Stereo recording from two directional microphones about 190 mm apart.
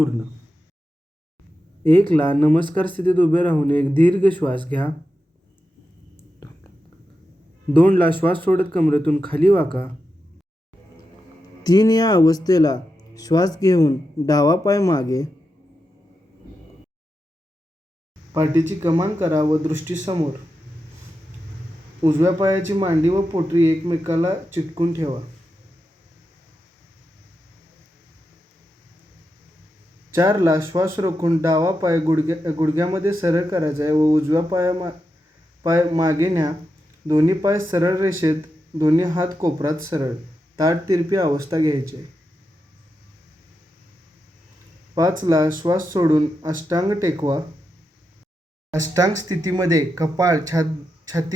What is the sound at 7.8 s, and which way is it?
Speech, 10° left (ahead or behind).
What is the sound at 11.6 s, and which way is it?
Speech, 20° left (ahead or behind).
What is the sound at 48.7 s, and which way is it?
Speech, 20° right (ahead or behind).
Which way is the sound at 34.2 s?
15° right (ahead or behind).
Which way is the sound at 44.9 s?
15° right (ahead or behind).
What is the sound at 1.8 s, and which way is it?
Speech, 10° left (ahead or behind).